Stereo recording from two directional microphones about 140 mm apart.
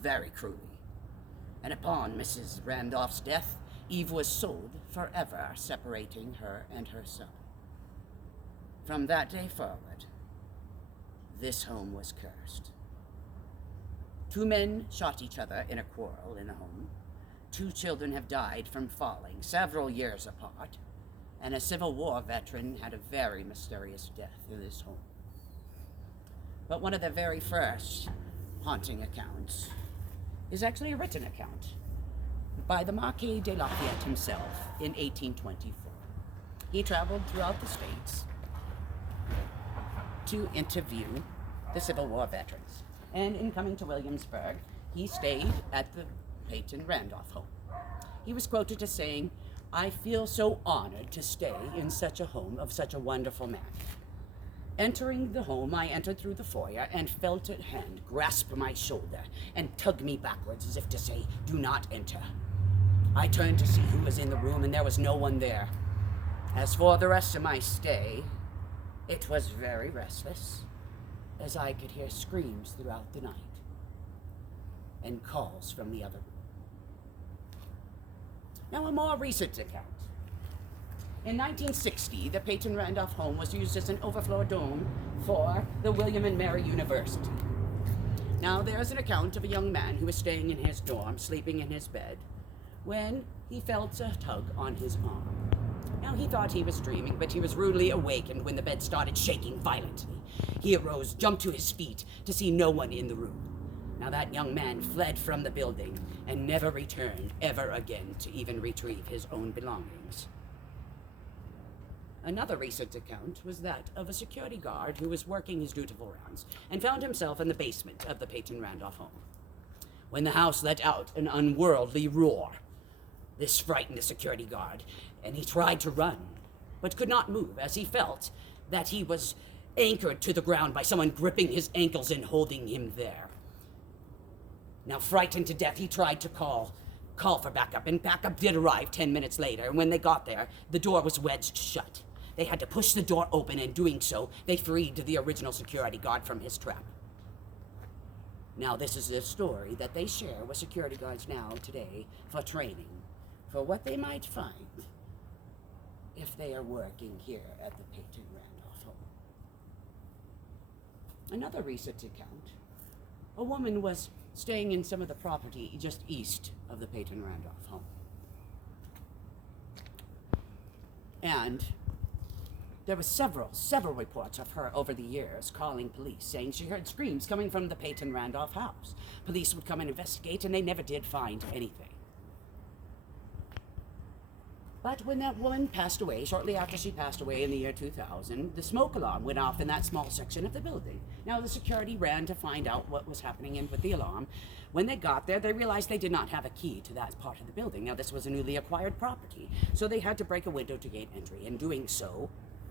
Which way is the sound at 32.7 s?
45° right (ahead or behind).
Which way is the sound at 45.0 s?
40° right (ahead or behind).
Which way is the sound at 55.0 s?
35° right (ahead or behind).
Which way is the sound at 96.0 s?
45° right (ahead or behind).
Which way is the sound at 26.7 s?
40° right (ahead or behind).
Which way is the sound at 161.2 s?
50° right (ahead or behind).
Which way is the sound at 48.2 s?
40° right (ahead or behind).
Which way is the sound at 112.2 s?
45° right (ahead or behind).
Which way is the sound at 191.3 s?
55° right (ahead or behind).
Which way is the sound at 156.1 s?
50° right (ahead or behind).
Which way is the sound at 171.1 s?
45° right (ahead or behind).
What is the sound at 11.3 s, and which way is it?
Speech, 40° right (ahead or behind).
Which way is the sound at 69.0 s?
35° right (ahead or behind).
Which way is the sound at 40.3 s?
50° right (ahead or behind).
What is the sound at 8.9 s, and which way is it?
Speech, 40° right (ahead or behind).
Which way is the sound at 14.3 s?
40° right (ahead or behind).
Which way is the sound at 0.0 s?
40° right (ahead or behind).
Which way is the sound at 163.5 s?
45° right (ahead or behind).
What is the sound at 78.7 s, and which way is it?
A woman's voice, 40° right (ahead or behind).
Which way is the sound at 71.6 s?
40° right (ahead or behind).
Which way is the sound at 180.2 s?
50° right (ahead or behind).